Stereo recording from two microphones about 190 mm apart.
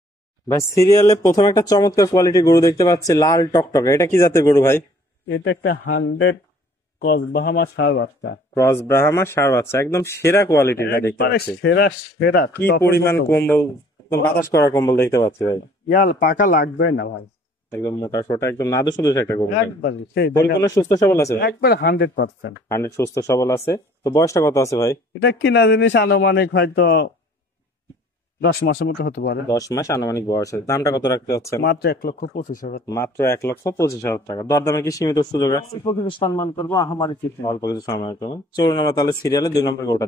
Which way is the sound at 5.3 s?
65° left (ahead or behind).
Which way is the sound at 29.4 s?
20° left (ahead or behind).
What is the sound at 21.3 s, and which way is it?
Speech, 55° left (ahead or behind).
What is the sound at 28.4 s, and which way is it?
Speech, 55° left (ahead or behind).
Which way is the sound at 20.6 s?
20° left (ahead or behind).